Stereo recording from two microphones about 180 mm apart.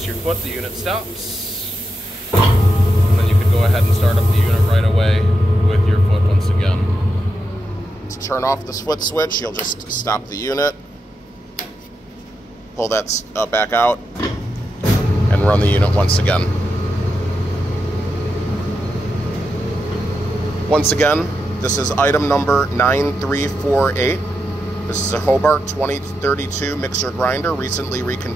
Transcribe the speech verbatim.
Your foot, the unit stops, and then you can go ahead and start up the unit right away with your foot once again. To turn off this foot switch, you'll just stop the unit, pull that uh, back out, and run the unit once again. Once again, this is item number nine three four eight. This is a Hobart twenty thirty-two mixer grinder, recently reconditioned.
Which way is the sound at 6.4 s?
5° left (ahead or behind).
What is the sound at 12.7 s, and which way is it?
A man's voice, 15° left (ahead or behind).